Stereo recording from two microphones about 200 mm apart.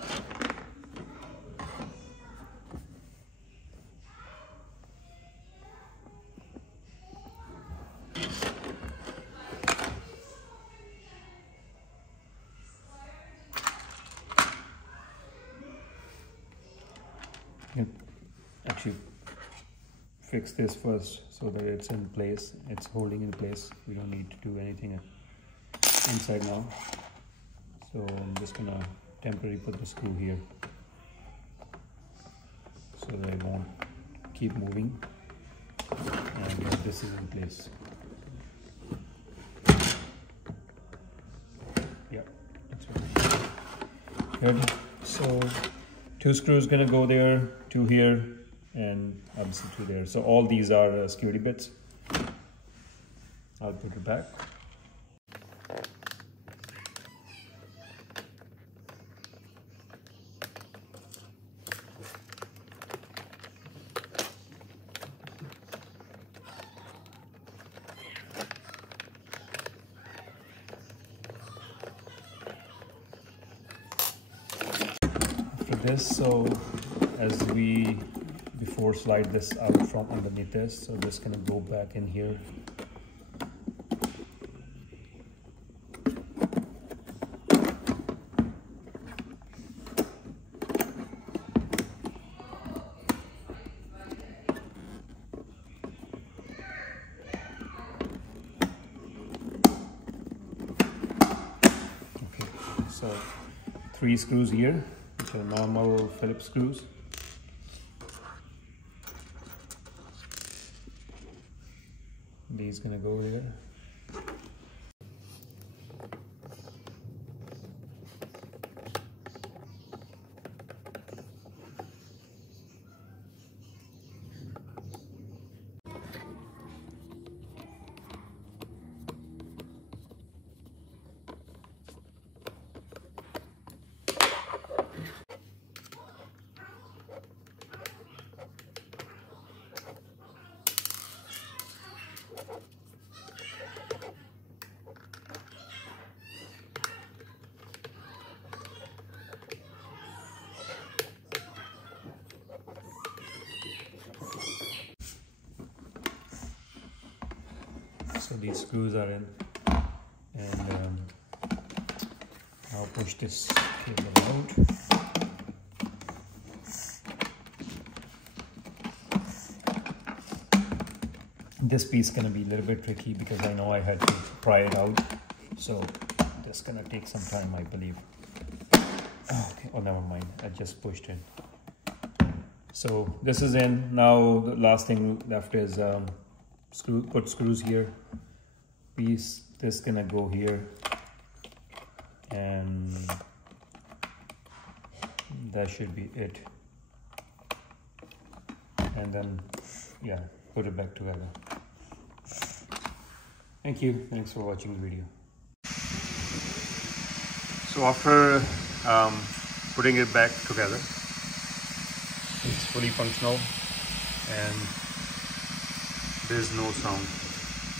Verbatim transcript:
Actually fix this first so that it's in place, it's holding in place. We don't need to do anything inside now, so I'm just gonna temporarily put the screw here so that it won't keep moving, and uh, this is in place. Yeah, that's right. Ready. So two screws gonna go there, two here, and obviously two there. So all these are uh, security bits. I'll put it back. After this, so as we before slide this out from underneath this, so this gonna go back in here. Okay, so three screws here, which are normal Phillips screws. These gonna go there. So these screws are in, and um, I'll push this cable out. This piece is going to be a little bit tricky because I know I had to pry it out, so this is going to take some time, I believe. Okay, oh never mind, I just pushed it. So this is in. Now the last thing left is um, screw, put screws here. Piece, this gonna go here, and that should be it. And then, yeah, put it back together. Thank you. Thanks for watching the video. So after um, putting it back together, it's fully functional and there's no sound.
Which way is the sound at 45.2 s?
5° left (ahead or behind).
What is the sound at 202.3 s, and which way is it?
Typing, 5° left (ahead or behind).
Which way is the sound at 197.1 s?
5° left (ahead or behind).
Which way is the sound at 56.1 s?
Centre (ahead or behind).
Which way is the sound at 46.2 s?
35° left (ahead or behind).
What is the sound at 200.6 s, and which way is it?
A man's voice, 45° left (ahead or behind).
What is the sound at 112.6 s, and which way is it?
Speech, 35° left (ahead or behind).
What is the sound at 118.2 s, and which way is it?
Typing, centre (ahead or behind).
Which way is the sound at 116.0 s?
Centre (ahead or behind).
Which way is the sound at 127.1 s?
5° left (ahead or behind).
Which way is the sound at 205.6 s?
Centre (ahead or behind).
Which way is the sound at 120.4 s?
Centre (ahead or behind).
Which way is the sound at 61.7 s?
Centre (ahead or behind).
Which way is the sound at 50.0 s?
35° left (ahead or behind).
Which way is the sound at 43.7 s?
5° left (ahead or behind).